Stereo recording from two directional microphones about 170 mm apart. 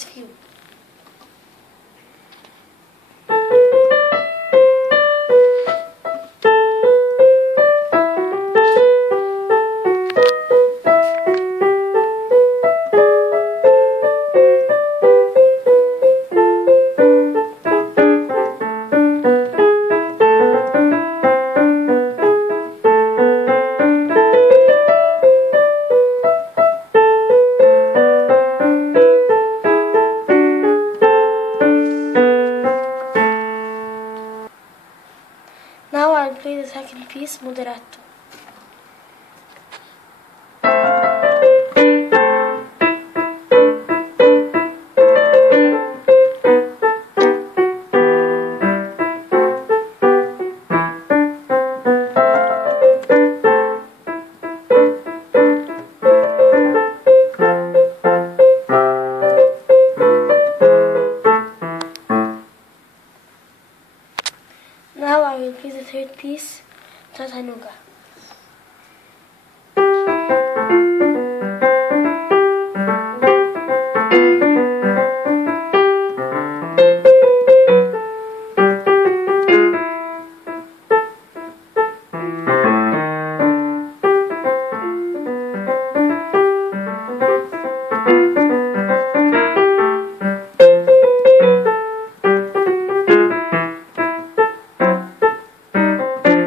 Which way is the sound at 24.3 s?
45° right (ahead or behind).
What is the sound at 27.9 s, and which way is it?
Music, 40° right (ahead or behind).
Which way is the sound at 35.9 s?
Centre (ahead or behind).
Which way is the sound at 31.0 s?
Centre (ahead or behind).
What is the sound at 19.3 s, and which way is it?
Music, 35° right (ahead or behind).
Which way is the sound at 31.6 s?
45° right (ahead or behind).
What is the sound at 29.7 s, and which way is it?
Music, 30° right (ahead or behind).